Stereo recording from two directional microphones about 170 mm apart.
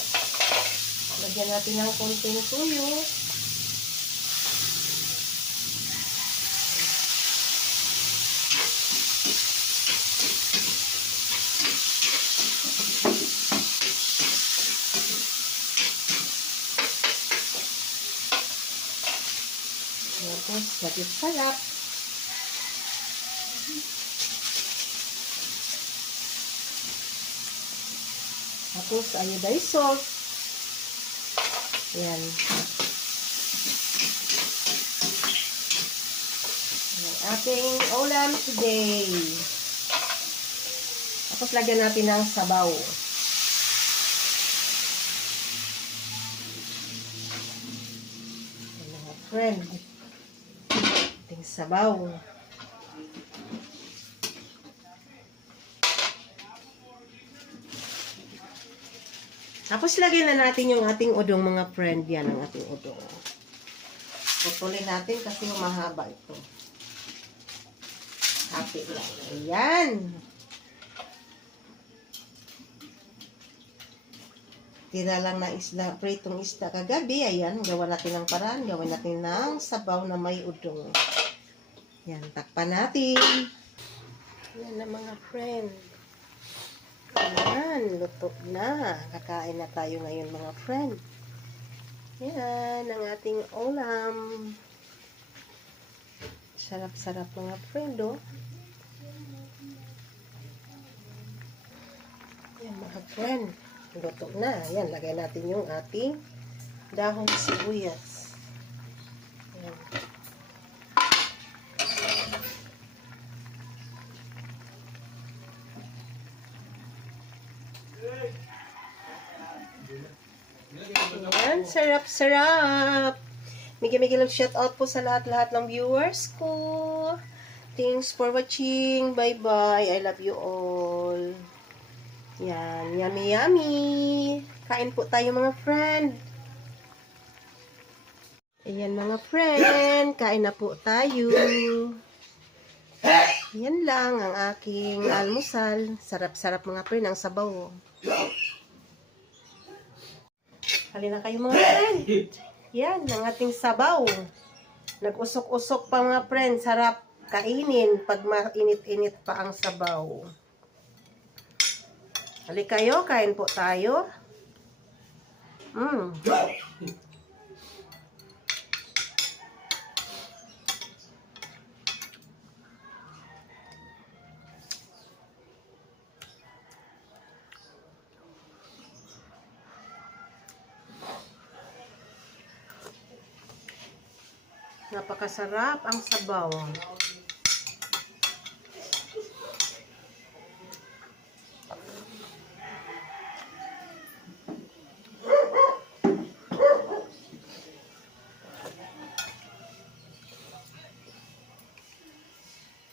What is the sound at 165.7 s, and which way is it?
Speech, 5° right (ahead or behind).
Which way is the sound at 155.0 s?
10° right (ahead or behind).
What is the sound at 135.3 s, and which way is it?
Speech, 15° left (ahead or behind).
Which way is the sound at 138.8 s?
25° left (ahead or behind).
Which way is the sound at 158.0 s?
15° right (ahead or behind).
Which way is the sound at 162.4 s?
5° right (ahead or behind).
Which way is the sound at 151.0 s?
10° right (ahead or behind).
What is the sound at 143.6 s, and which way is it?
Speech, 15° left (ahead or behind).